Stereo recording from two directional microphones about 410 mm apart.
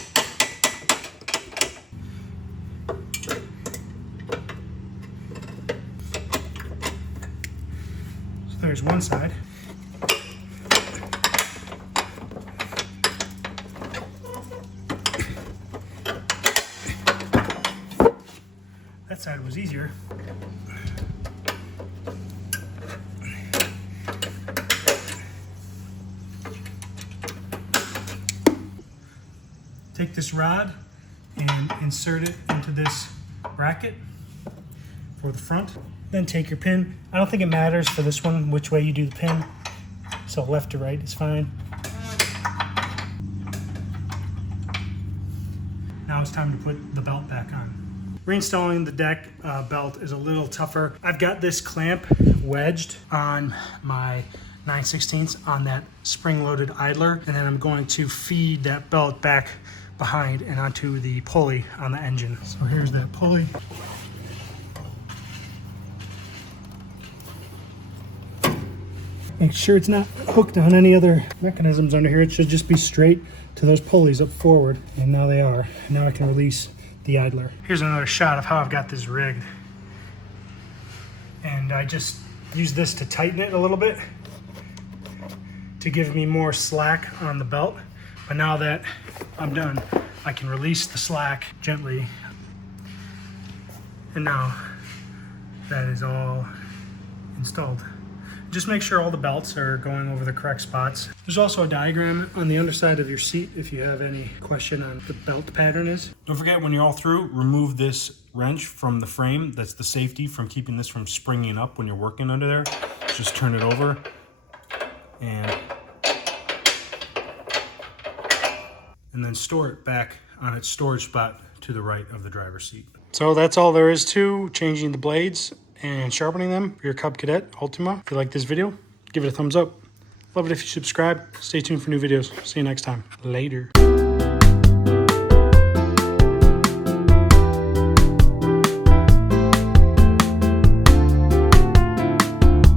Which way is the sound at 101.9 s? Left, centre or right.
Right.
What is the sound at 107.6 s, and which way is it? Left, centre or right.
Speech, centre.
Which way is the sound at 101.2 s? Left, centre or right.
Centre.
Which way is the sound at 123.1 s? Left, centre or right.
Centre.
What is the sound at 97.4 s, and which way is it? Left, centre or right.
Speech, centre.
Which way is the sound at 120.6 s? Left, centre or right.
Centre.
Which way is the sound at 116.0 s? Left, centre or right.
Centre.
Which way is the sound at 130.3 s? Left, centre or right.
Centre.